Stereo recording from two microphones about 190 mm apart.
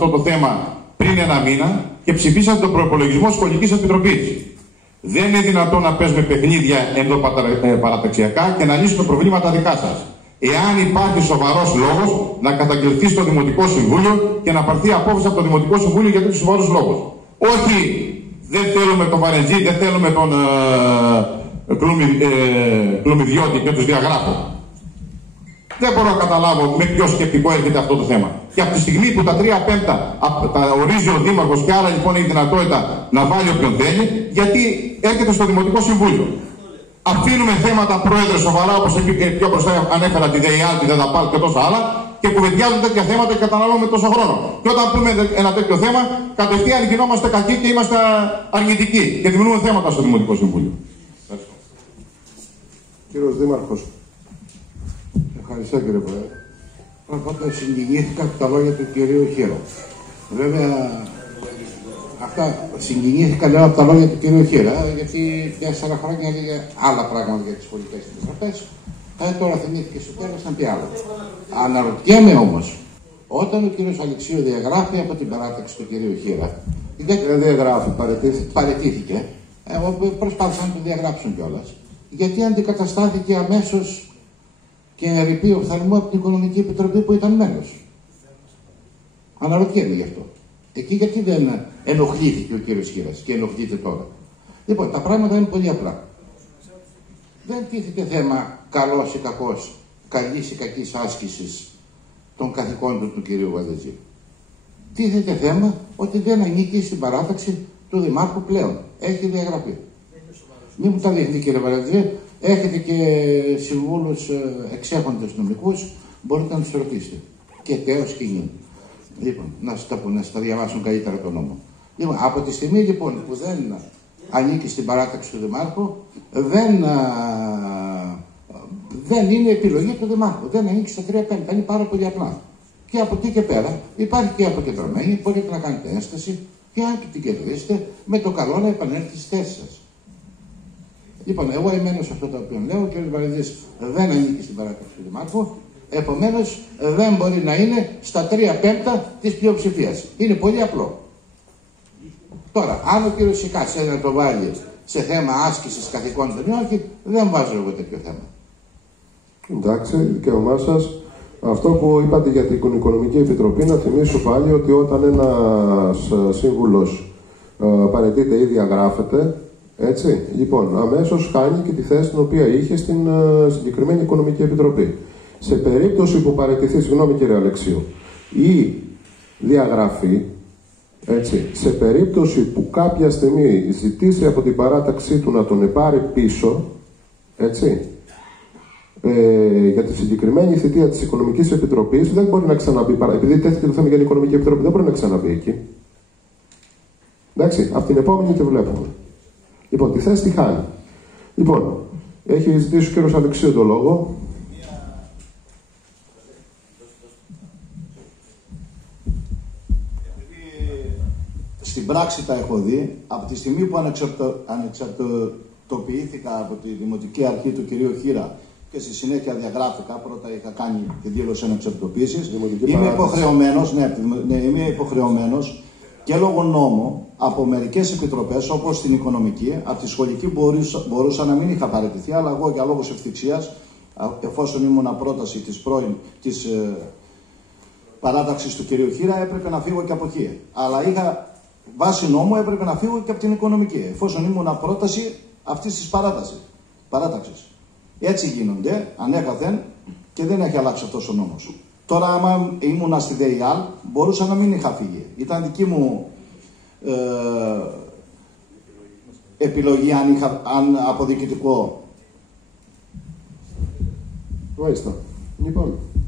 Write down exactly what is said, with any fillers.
αυτό το θέμα πριν ένα μήνα και ψηφίσατε τον προπολογισμό Σχολικής Επιτροπής. Δεν είναι δυνατόν να παίζουμε παιχνίδια ενδοπαραταξιακά και να λύσουμε προβλήματα δικά σας. Εάν υπάρχει σοβαρός λόγος, να καταγγελθεί στο Δημοτικό Συμβούλιο και να πάρθει απόφαση από το Δημοτικό Συμβούλιο για τέτοιους σοβαρούς λόγους. Όχι, δεν θέλουμε τον Βαρεντζή, δεν θέλουμε τον ε, Κλουμι, ε, Κλουμιδιώτη και τους διαγράφω. Δεν μπορώ να καταλάβω με ποιο σκεπτικό έρχεται αυτό το θέμα. Και από τη στιγμή που τα τρία πέμπτα τα ορίζει ο Δήμαρχος και άρα λοιπόν έχει δυνατότητα να βάλει όποιον θέλει, γιατί έρχεται στο Δημοτικό Συμβούλιο. Αφήνουμε θέματα, πρόεδρε, σοβαρά, όπως πιο μπροστά ανέφερα τη ΔΕΙΑΛ, τη ΔΕΔΑΠΑΛ και τόσα άλλα, και κουβεντιάζουν τέτοια θέματα και καταναλώνουμε τόσο χρόνο. Και όταν πούμε ένα τέτοιο θέμα, κατευθείαν γινόμαστε κακοί και είμαστε αρνητικοί και δημιουργούμε θέματα στο Δημοτικό Συμβούλιο. Κύριος Δήμαρχος. Ευχαριστώ, κύριε Πρόεδρε. Πρώτα συγκινήθηκα από τα λόγια του κυρίου Χίρο. Βέβαια, αυτά συγκινήθηκα λέω από τα λόγια του κύριου Χίρα, γιατί τέσσερα χρόνια έλεγε άλλα πράγματα για τις σχολικές επιτροπές. Ε, τώρα θυμήθηκε στο τέλος να πει άλλο. Αναρωτιέμαι όμως, όταν ο κύριος Αλεξίου διαγράφει από την παράταξη του κυρίου Χίρα. Δεν διαγράφει, παραιτήθηκε. Παραιτήθηκε. Εγώ προσπάθησα να το διαγράψουν κιόλας. Γιατί αντικαταστάθηκε αμέσως και ερειπεί οφθαλμού από την Οικονομική Επιτροπή που ήταν μέλος. Αναρωτιέμαι γι' αυτό. Εκεί γιατί δεν ενοχλήθηκε ο κύριος Χίρας και ενοχλείται τώρα. Λοιπόν, τα πράγματα είναι πολύ απλά. Δεν τίθεται θέμα καλός ή κακός, καλής ή κακής άσκησης των καθηκόντων του κυρίου Βαρεντζή. Τίθεται θέμα ότι δεν ανήκει στην παράταξη του Δημάρχου πλέον. Έχει διαγραφεί. Μην μου τα δείχνει, κύριε Βαρεντζή. Έχετε και συμβούλους εξέχοντες νομικούς, μπορείτε να τους ρωτήσετε. Και τέος και νυν. Λοιπόν, να σας τα, να σας τα διαβάσουν καλύτερα το νόμο. Λοιπόν, από τη στιγμή λοιπόν που δεν ανήκει στην παράταξη του Δημάρχου, δεν, α, δεν είναι επιλογή του Δημάρχου. Δεν ανήκει στα τρία πέμπτα. Είναι πάρα πολύ απλά. Και από εκεί και πέρα υπάρχει και αποκεντρωμένη, μπορείτε να κάνετε ένσταση και αν την κερδίσετε, με το καλό να επανέλθει στη θέση σας. Λοιπόν, εγώ εμένω σε αυτό το οποίο λέω, ο κ. Βαρεντζής δεν ανήκει στην παράταξη του Δημάρχου, επομένως δεν μπορεί να είναι στα τρία πέμπτα της πλειοψηφίας. Είναι πολύ απλό. Τώρα, αν ο κ. Σικάς θέλει να το βάλει σε θέμα άσκησης καθηκόντων ή όχι, δεν βάζω εγώ τέτοιο θέμα. Εντάξει, δικαίωμά σας. Αυτό που είπατε για την Οικονομική Επιτροπή, να θυμίσω πάλι ότι όταν ένας σύμβουλος παραιτείται ή διαγράφεται, έτσι, λοιπόν, αμέσως χάνει και τη θέση την οποία είχε στην uh, συγκεκριμένη Οικονομική Επιτροπή. Σε περίπτωση που παραιτηθεί, συγγνώμη κύριε Αλεξίου, ή διαγραφή, έτσι, σε περίπτωση που κάποια στιγμή ζητήσει από την παράταξή του να τον πάρει πίσω, έτσι, ε, για τη συγκεκριμένη θητεία της Οικονομικής Επιτροπής, δεν μπορεί να ξαναμπεί, επειδή τέθηκε το θέμα για την Οικονομική Επιτροπή, δεν μπορεί να ξαναμπεί εκεί. Εντάξει, από την επόμενη τη βλέπουμε. Λοιπόν, τη θέση τη χάνει. Λοιπόν, έχει ζητήσει ο κύριος Αλεξίου το λόγο. Στην πράξη τα έχω δει, από τη στιγμή που ανεξαρτητοποιήθηκα από τη Δημοτική Αρχή του κυρίου Χίρα και στη συνέχεια διαγράφηκα, πρώτα είχα κάνει τη δήλωση ανεξαρτητοποίησης, είμαι υποχρεωμένος, ναι, ναι, είμαι υποχρεωμένος και λόγω νόμου από μερικές επιτροπές, όπως την Οικονομική, από τη Σχολική μπορούσα, μπορούσα να μην είχα παραιτηθεί, αλλά εγώ για λόγους ευτυχίας, εφόσον ήμουν πρόταση της, πρώην, της ε, παράταξης του κυρίου Χίρα, έπρεπε να φύγω και από εκεί. Αλλά είχα, βάσει νόμου έπρεπε να φύγω και από την Οικονομική, εφόσον ήμουν πρόταση αυτής της παράταξης. Έτσι γίνονται, ανέκαθεν, και δεν έχει αλλάξει αυτός ο νόμος. Τώρα, άμα ήμουνα στη ΔΕΙΑΛ, μπορούσα να μην είχα φύγει. Ήταν δική μου ε, επιλογή αν είχα αν από διοικητικό. Μάλιστα. Λοιπόν.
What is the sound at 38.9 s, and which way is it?
A man's voice, 15° right (ahead or behind).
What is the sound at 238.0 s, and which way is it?
A man's voice, 20° right (ahead or behind).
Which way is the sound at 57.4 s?
15° right (ahead or behind).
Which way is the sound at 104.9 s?
20° right (ahead or behind).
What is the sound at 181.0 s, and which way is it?
Speech, 15° right (ahead or behind).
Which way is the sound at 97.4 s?
30° right (ahead or behind).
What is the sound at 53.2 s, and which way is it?
A man's voice, 15° right (ahead or behind).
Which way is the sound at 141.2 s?
20° right (ahead or behind).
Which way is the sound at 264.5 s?
25° right (ahead or behind).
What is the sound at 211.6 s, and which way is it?
A man's voice, 20° right (ahead or behind).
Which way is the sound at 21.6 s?
15° right (ahead or behind).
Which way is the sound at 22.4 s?
15° right (ahead or behind).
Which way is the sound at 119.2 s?
20° right (ahead or behind).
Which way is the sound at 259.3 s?
20° right (ahead or behind).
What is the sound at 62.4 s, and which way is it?
A man's voice, 15° right (ahead or behind).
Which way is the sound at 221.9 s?
20° right (ahead or behind).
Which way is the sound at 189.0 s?
15° right (ahead or behind).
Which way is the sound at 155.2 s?
20° right (ahead or behind).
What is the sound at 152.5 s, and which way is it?
A man's voice, 20° right (ahead or behind).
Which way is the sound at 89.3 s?
20° right (ahead or behind).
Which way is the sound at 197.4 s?
15° right (ahead or behind).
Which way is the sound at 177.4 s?
20° right (ahead or behind).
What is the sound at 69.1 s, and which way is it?
A man's voice, 20° right (ahead or behind).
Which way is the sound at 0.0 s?
10° right (ahead or behind).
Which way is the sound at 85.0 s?
20° right (ahead or behind).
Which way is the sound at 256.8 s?
30° right (ahead or behind).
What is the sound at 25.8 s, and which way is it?
A man's voice, 15° right (ahead or behind).